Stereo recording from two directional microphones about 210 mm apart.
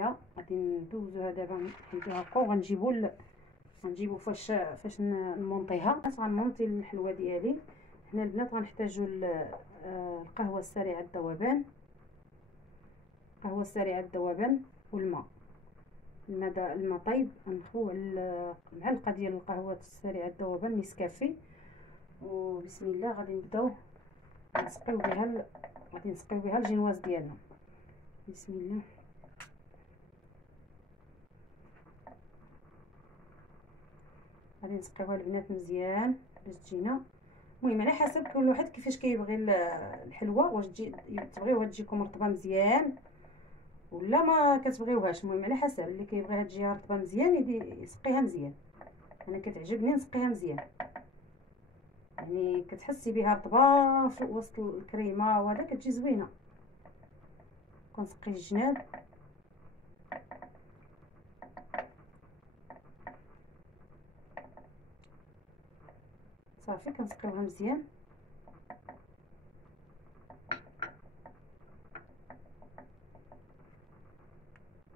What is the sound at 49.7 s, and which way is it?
A woman's voice, 25° left (ahead or behind).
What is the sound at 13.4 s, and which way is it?
Speech, 35° left (ahead or behind).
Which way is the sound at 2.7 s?
30° left (ahead or behind).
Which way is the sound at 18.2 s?
35° left (ahead or behind).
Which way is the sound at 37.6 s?
30° left (ahead or behind).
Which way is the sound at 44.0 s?
25° left (ahead or behind).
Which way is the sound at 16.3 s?
35° left (ahead or behind).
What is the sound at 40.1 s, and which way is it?
Speech, 30° left (ahead or behind).